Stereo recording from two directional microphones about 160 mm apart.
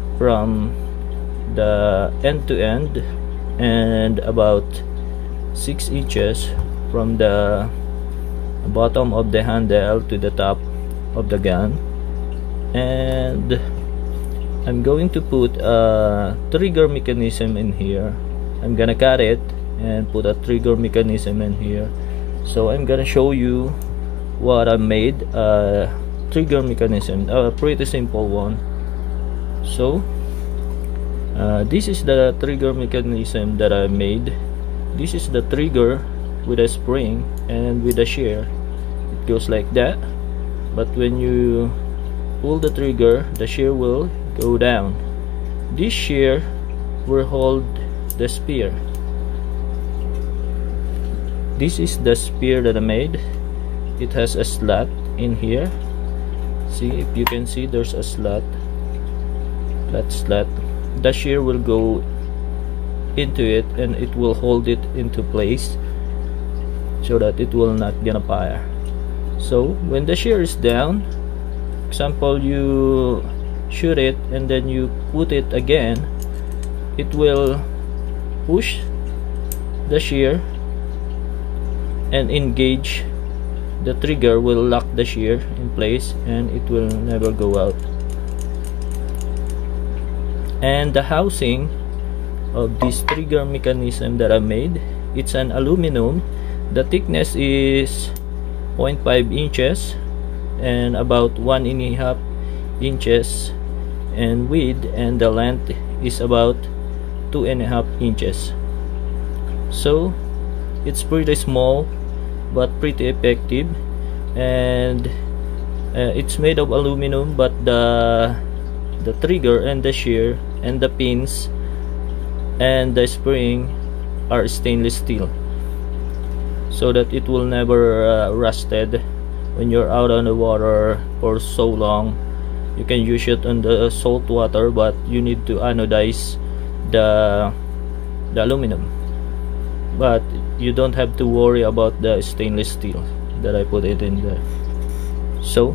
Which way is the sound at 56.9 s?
5° left (ahead or behind).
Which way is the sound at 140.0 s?
Centre (ahead or behind).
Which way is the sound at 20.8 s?
5° left (ahead or behind).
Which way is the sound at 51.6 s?
25° left (ahead or behind).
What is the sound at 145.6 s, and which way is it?
Speech, 5° left (ahead or behind).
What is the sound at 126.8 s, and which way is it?
Speech, 5° left (ahead or behind).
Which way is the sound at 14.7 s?
5° left (ahead or behind).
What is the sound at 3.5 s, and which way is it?
Speech, 15° left (ahead or behind).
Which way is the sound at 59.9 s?
5° left (ahead or behind).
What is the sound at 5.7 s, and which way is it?
Speech, 15° left (ahead or behind).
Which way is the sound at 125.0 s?
5° left (ahead or behind).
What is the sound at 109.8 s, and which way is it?
Speech, 5° left (ahead or behind).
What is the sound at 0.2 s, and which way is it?
Speech, centre (ahead or behind).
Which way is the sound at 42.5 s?
5° left (ahead or behind).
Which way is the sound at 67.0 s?
15° left (ahead or behind).